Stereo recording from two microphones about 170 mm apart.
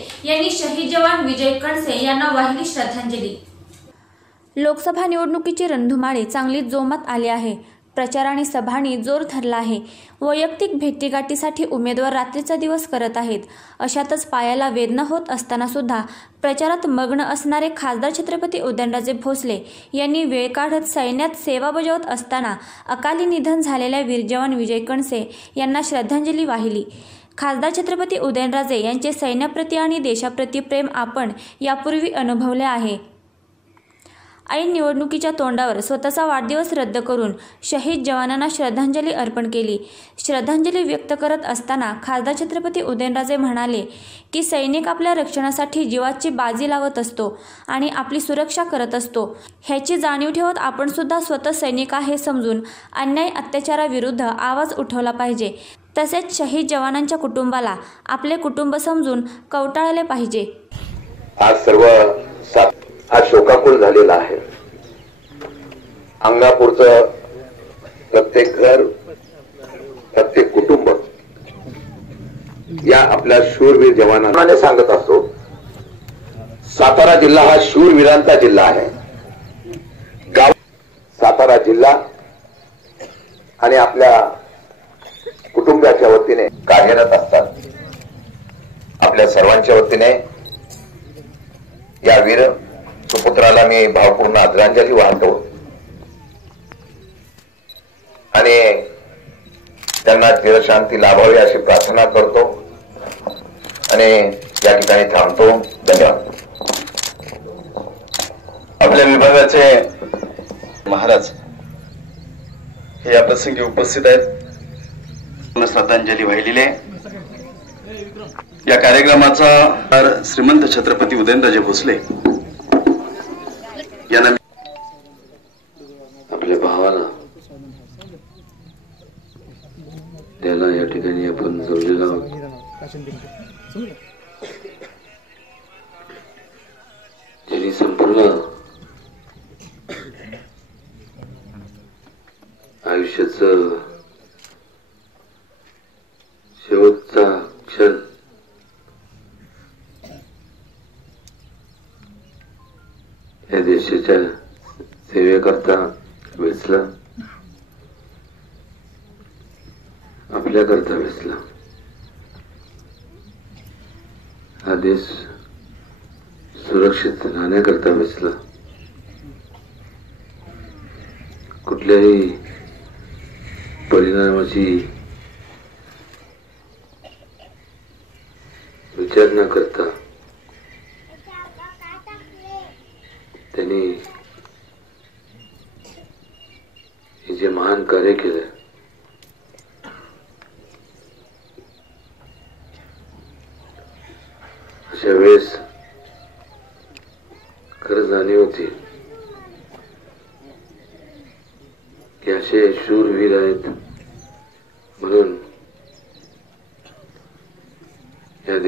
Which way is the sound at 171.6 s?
65° left (ahead or behind).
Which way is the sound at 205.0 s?
55° left (ahead or behind).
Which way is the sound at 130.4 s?
60° left (ahead or behind).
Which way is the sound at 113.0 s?
55° right (ahead or behind).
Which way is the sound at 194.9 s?
60° left (ahead or behind).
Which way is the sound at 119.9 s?
70° right (ahead or behind).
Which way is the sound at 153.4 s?
60° left (ahead or behind).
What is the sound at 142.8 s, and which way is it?
A man's voice, 60° left (ahead or behind).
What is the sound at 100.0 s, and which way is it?
A man's voice, 50° left (ahead or behind).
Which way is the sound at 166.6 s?
65° left (ahead or behind).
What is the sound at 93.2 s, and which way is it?
A man's voice, 55° left (ahead or behind).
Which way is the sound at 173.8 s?
65° left (ahead or behind).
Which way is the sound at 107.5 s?
50° left (ahead or behind).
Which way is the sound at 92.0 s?
55° left (ahead or behind).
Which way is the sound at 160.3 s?
55° left (ahead or behind).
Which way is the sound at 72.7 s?
60° left (ahead or behind).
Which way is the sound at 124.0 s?
70° right (ahead or behind).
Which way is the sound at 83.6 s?
15° left (ahead or behind).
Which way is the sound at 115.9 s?
50° left (ahead or behind).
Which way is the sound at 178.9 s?
65° left (ahead or behind).